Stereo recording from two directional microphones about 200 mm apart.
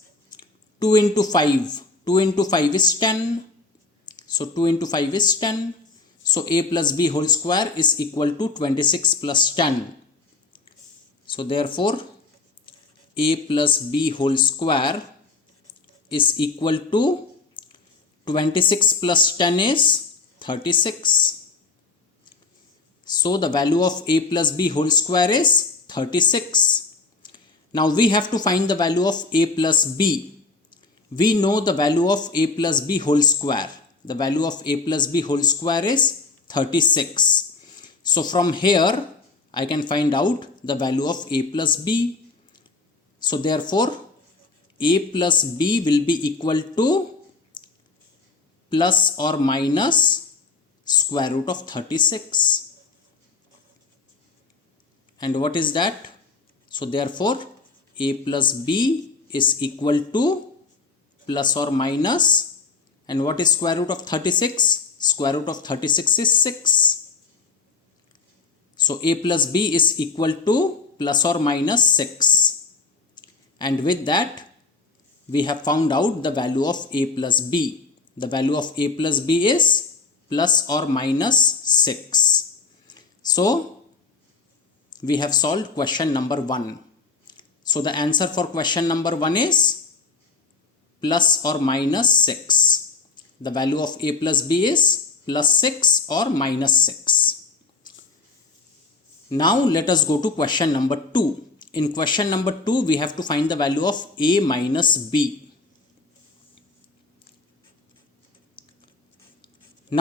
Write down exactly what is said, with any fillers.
two into five, two into five is ten. So two into five is ten. So a plus b whole square is equal to twenty-six plus ten. So therefore a plus b whole square is equal to twenty-six plus ten is thirty-six. So the value of a plus b whole square is thirty-six. Now we have to find the value of a plus b. We know the value of a plus b whole square. The value of a plus b whole square is thirty-six. So from here I can find out the value of a plus b. So therefore a plus b will be equal to plus or minus square root of thirty-six. And what is that? So therefore a plus b is equal to plus or minus, and what is square root of thirty-six? Square root of thirty-six is six. So a plus b is equal to plus or minus six. And with that we have found out the value of a plus b. The value of a plus b is plus or minus six. So we have solved question number one. So the answer for question number one is plus or minus six. The value of a plus b is plus six or minus six. Now let us go to question number two. In question number two we have to find the value of a minus b.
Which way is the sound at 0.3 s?
20° left (ahead or behind).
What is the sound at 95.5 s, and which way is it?
Speech, 20° left (ahead or behind).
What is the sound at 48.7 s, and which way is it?
Speech, 25° left (ahead or behind).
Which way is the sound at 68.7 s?
20° left (ahead or behind).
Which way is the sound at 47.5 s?
20° left (ahead or behind).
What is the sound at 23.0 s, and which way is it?
A man's voice, 20° left (ahead or behind).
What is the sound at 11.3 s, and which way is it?
Speech, 25° left (ahead or behind).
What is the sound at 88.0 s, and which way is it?
Speech, 20° left (ahead or behind).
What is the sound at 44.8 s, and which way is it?
Speech, 25° left (ahead or behind).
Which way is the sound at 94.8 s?
20° left (ahead or behind).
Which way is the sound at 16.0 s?
25° left (ahead or behind).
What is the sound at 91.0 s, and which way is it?
Speech, 20° left (ahead or behind).